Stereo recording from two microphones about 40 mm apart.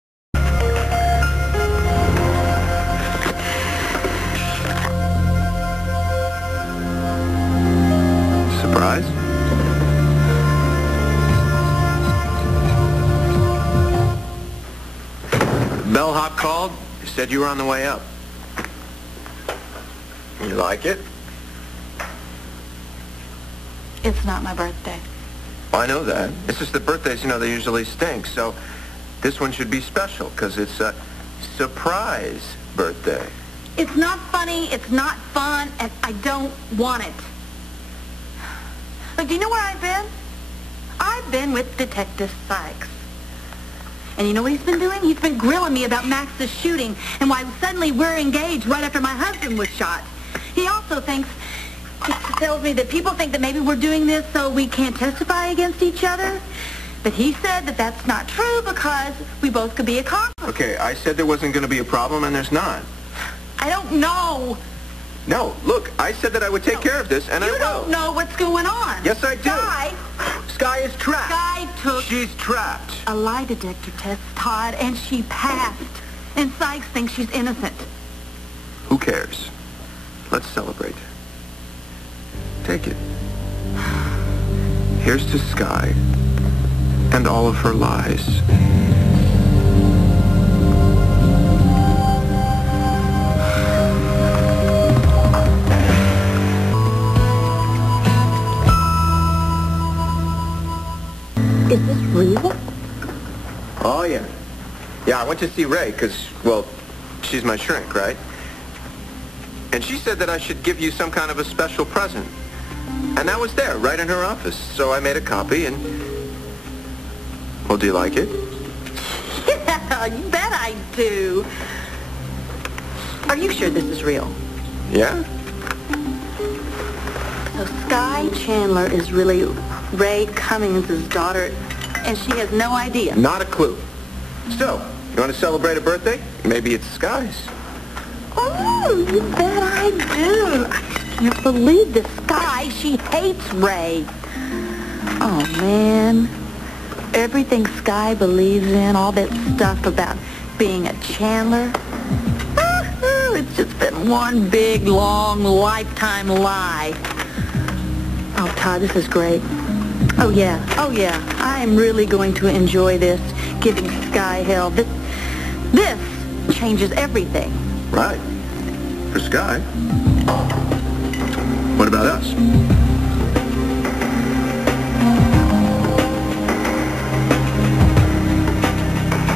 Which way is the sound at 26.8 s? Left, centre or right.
Centre.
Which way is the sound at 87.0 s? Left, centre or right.
Centre.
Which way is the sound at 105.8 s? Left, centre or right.
Centre.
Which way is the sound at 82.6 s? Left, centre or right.
Centre.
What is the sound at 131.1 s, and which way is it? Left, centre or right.
Speech, centre.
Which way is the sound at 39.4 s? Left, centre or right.
Centre.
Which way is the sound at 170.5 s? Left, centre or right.
Centre.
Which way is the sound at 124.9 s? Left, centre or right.
Centre.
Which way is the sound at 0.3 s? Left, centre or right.
Centre.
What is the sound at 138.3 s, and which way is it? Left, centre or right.
Music, centre.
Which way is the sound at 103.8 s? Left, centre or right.
Centre.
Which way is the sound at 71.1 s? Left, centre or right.
Centre.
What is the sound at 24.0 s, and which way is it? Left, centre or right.
A woman's voice, centre.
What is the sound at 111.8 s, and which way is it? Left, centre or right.
Speech, centre.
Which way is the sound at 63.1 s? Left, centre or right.
Centre.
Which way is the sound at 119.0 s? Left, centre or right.
Centre.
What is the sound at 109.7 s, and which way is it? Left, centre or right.
Speech, centre.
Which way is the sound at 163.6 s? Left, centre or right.
Centre.